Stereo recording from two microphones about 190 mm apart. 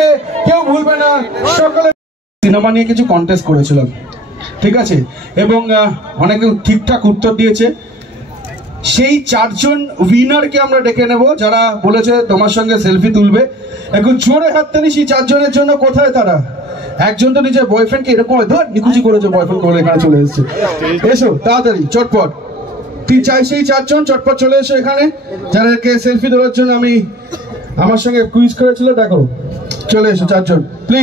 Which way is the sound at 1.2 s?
60° right (ahead or behind).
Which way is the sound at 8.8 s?
65° right (ahead or behind).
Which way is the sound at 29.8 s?
60° right (ahead or behind).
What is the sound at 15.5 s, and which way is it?
Speech, 65° right (ahead or behind).